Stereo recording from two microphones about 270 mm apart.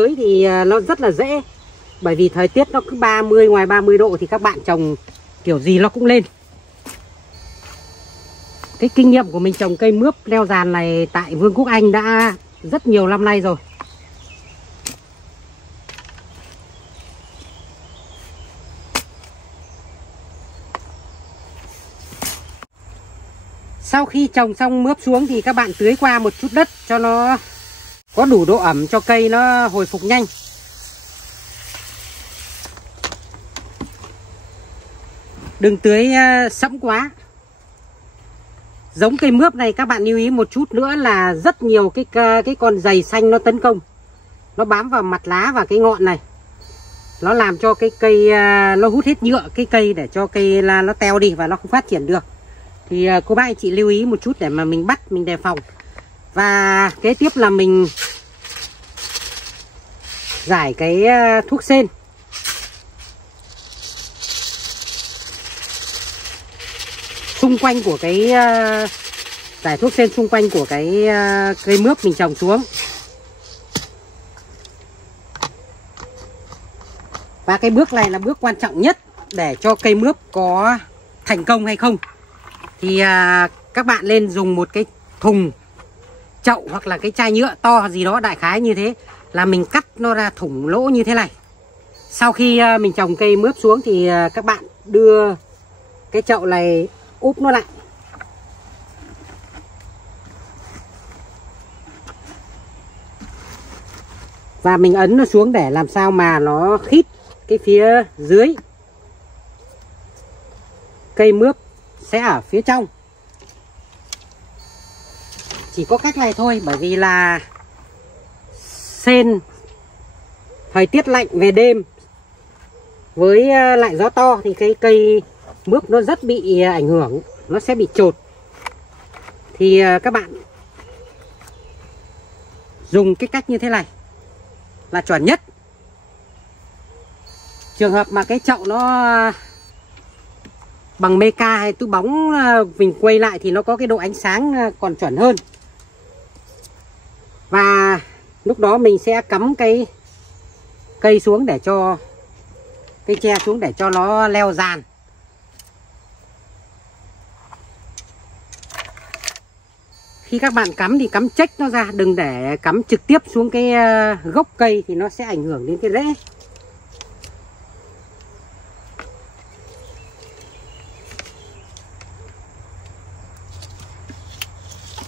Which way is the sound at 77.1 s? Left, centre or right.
Centre.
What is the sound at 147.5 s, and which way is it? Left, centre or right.
Speech, centre.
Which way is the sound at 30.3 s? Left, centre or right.
Centre.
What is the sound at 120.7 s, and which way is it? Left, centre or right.
Speech, centre.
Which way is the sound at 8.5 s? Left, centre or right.
Centre.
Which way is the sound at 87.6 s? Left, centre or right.
Centre.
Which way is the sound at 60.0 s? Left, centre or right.
Centre.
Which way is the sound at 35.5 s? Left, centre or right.
Centre.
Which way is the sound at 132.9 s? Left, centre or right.
Centre.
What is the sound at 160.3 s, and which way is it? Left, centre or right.
Speech, centre.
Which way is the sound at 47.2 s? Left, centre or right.
Centre.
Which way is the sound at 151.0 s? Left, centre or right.
Centre.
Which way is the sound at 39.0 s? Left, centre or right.
Centre.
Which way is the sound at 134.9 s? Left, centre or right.
Centre.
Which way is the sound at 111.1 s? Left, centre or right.
Centre.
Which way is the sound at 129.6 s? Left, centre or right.
Centre.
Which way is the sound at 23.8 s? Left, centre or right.
Centre.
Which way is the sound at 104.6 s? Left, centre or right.
Centre.